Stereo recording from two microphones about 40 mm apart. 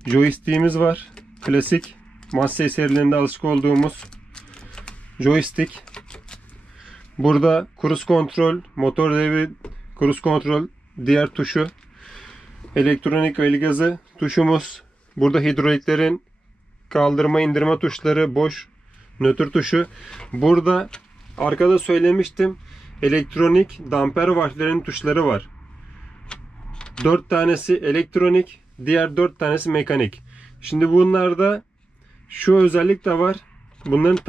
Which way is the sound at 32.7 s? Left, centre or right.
Left.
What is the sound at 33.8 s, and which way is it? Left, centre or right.
Speech, left.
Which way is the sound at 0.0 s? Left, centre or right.
Left.